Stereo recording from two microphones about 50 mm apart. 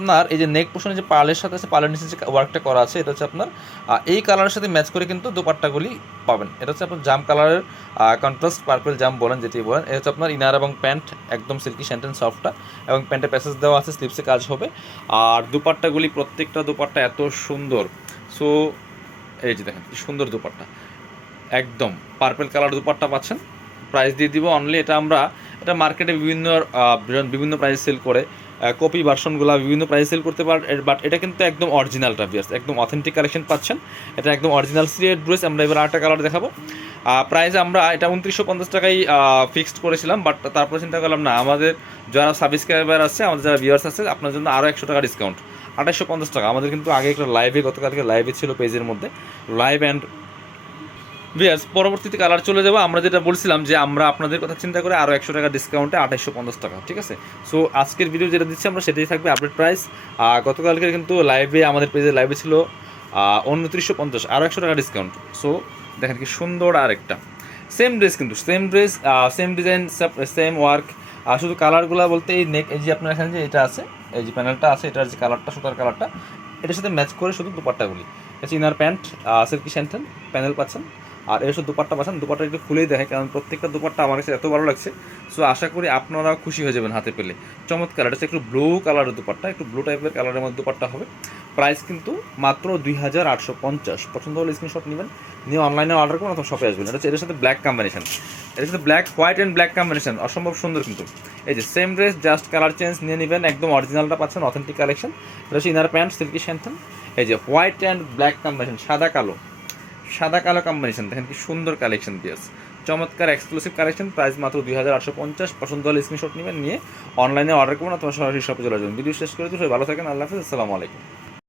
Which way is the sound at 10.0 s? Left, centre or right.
Centre.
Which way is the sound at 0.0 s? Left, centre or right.
Centre.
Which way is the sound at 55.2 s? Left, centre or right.
Left.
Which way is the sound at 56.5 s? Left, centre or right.
Left.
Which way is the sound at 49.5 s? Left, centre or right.
Left.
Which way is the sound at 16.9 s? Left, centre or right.
Left.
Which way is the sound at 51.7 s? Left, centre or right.
Centre.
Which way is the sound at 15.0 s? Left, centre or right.
Left.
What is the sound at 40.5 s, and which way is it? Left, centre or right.
A man's voice, left.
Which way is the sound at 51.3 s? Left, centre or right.
Centre.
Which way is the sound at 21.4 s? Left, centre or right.
Centre.